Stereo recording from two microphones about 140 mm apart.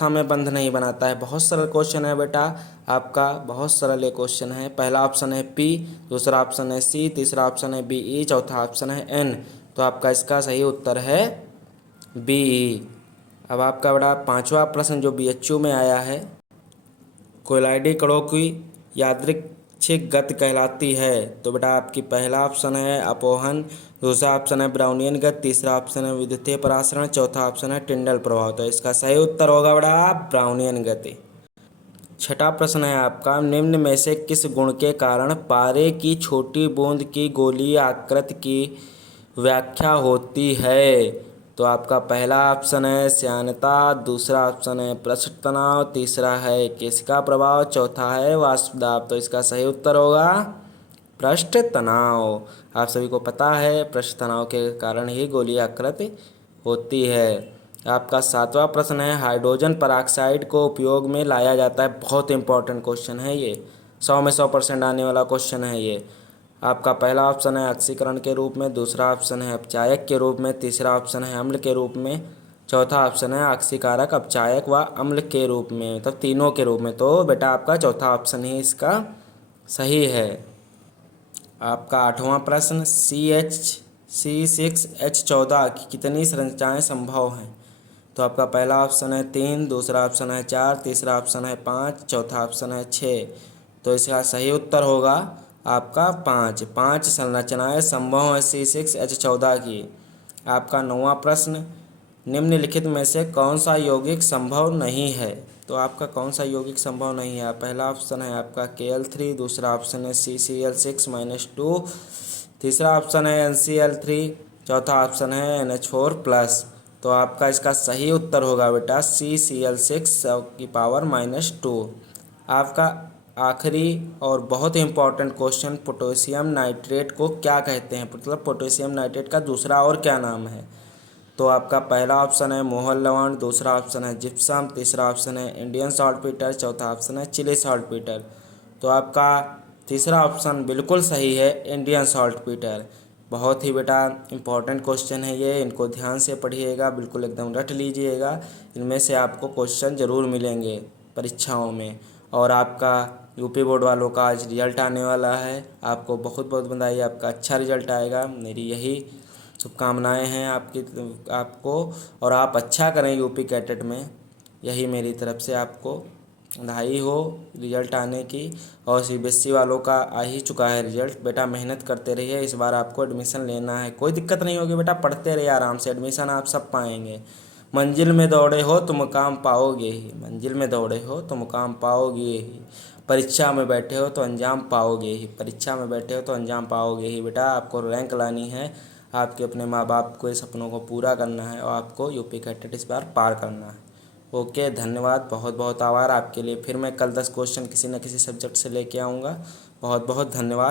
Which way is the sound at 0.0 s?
35° left (ahead or behind).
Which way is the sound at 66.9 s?
35° left (ahead or behind).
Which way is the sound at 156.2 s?
40° left (ahead or behind).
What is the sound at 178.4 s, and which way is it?
A man's voice, 40° left (ahead or behind).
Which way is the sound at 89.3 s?
50° left (ahead or behind).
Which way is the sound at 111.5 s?
45° left (ahead or behind).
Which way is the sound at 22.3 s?
50° left (ahead or behind).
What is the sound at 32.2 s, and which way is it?
Speech, 50° left (ahead or behind).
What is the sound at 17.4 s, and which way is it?
A man's voice, 55° left (ahead or behind).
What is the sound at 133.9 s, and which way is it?
Speech, 40° left (ahead or behind).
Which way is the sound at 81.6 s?
50° left (ahead or behind).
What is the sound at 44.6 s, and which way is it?
Speech, 40° left (ahead or behind).